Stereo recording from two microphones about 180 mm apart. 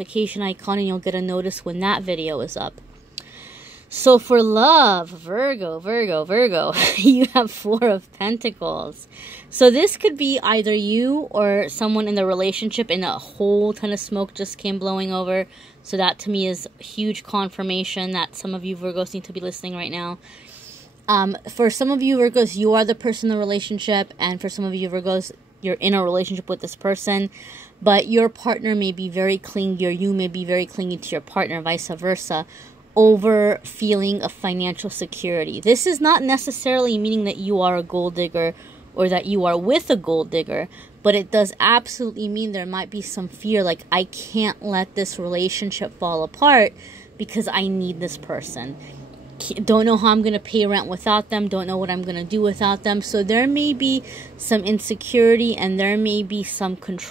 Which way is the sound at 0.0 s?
5° right (ahead or behind).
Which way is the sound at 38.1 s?
15° right (ahead or behind).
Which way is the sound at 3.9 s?
10° right (ahead or behind).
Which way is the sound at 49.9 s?
30° right (ahead or behind).